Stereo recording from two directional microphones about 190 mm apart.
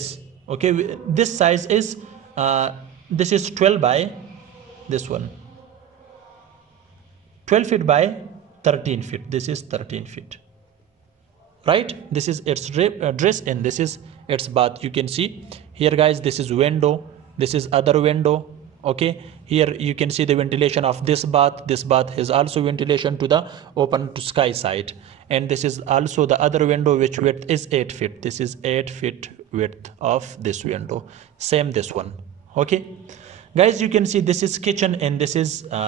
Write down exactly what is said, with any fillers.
Okay, this size is uh, this is twelve by this one, twelve feet by thirteen feet. This is thirteen feet, right? This is its dress and this is its bath. You can see here, guys, this is window, this is other window. Okay, here you can see the ventilation of this bath. This bath is also ventilation to the open to sky side, and this is also the other window, which width is eight feet. This is eight feet width of this window. Same this one. Okay, guys, you can see this is kitchen and this is uh,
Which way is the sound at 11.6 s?
30° right (ahead or behind).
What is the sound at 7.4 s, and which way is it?
A man's voice, 35° right (ahead or behind).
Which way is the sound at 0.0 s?
35° right (ahead or behind).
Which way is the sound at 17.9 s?
35° right (ahead or behind).